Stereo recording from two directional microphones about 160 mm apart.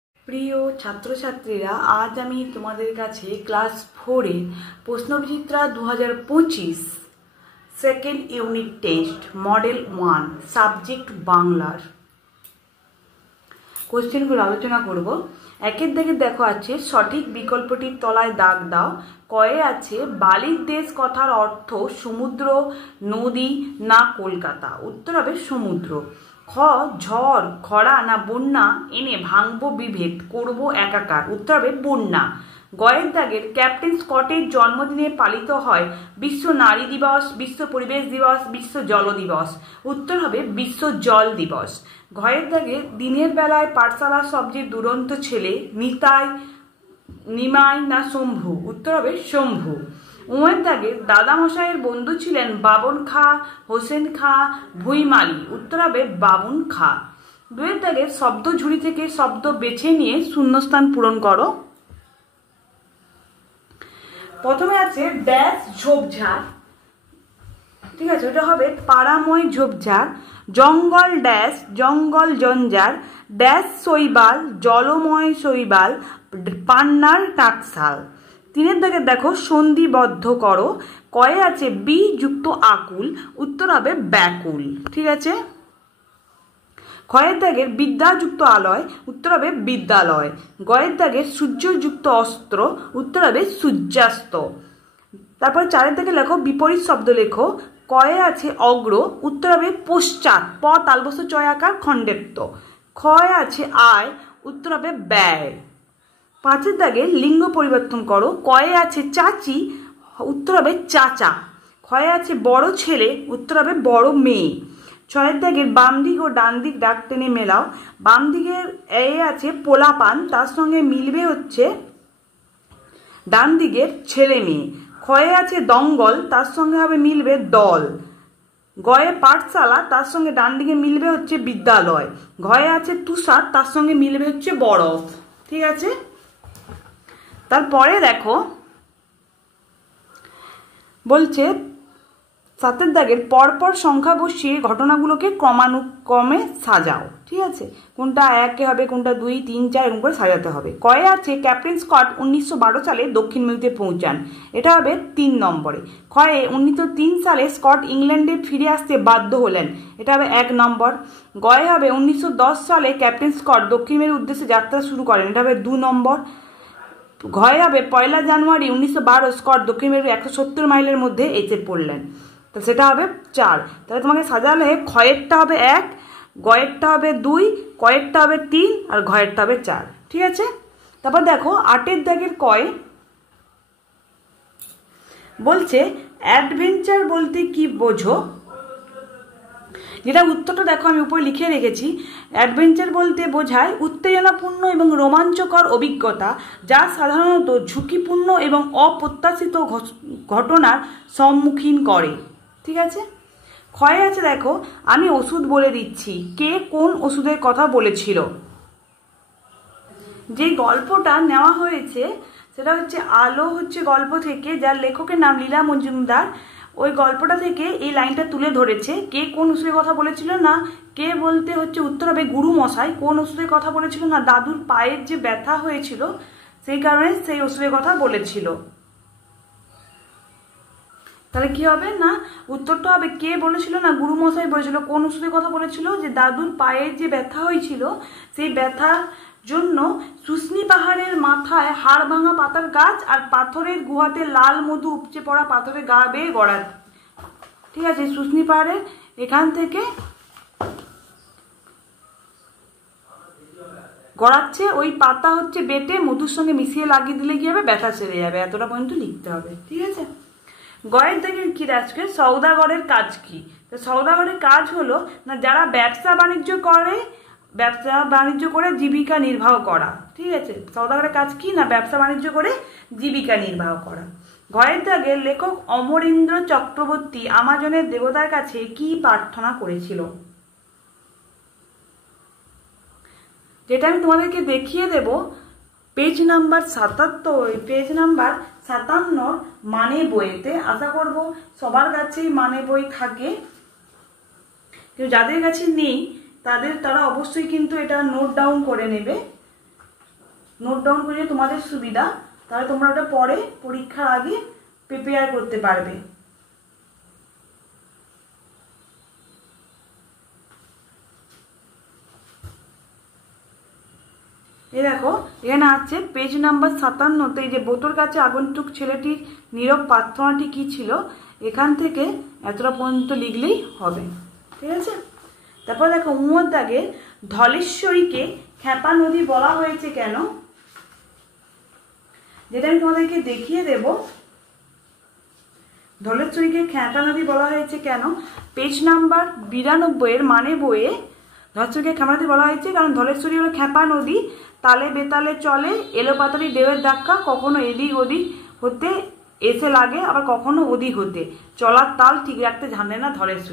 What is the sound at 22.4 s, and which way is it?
Speech, 30° right (ahead or behind).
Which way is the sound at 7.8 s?
25° right (ahead or behind).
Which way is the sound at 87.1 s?
25° right (ahead or behind).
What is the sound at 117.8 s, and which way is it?
A woman's voice, 20° right (ahead or behind).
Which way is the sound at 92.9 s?
20° right (ahead or behind).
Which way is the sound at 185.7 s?
45° right (ahead or behind).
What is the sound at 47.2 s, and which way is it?
A woman's voice, 30° right (ahead or behind).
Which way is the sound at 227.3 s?
50° right (ahead or behind).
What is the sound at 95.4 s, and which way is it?
Speech, 20° right (ahead or behind).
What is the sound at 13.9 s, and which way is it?
A woman's voice, 30° right (ahead or behind).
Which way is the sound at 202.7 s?
35° right (ahead or behind).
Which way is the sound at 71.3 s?
20° right (ahead or behind).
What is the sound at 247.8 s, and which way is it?
Speech, 35° right (ahead or behind).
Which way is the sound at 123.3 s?
20° right (ahead or behind).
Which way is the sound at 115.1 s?
20° right (ahead or behind).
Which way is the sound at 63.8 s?
30° right (ahead or behind).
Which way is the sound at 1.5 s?
25° right (ahead or behind).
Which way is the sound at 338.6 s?
35° right (ahead or behind).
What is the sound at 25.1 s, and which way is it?
A woman's voice, 30° right (ahead or behind).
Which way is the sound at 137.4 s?
30° right (ahead or behind).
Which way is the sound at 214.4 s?
45° right (ahead or behind).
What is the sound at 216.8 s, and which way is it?
Speech, 35° right (ahead or behind).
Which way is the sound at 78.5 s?
15° right (ahead or behind).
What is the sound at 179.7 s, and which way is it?
A woman's voice, 40° right (ahead or behind).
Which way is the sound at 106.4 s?
20° right (ahead or behind).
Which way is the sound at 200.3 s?
50° right (ahead or behind).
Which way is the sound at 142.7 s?
30° right (ahead or behind).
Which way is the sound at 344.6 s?
30° right (ahead or behind).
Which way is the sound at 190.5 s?
40° right (ahead or behind).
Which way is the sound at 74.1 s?
20° right (ahead or behind).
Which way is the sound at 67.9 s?
25° right (ahead or behind).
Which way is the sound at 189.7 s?
40° right (ahead or behind).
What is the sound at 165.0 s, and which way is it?
A woman's voice, 30° right (ahead or behind).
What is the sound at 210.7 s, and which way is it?
Speech, 40° right (ahead or behind).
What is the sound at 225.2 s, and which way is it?
Speech, 40° right (ahead or behind).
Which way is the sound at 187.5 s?
45° right (ahead or behind).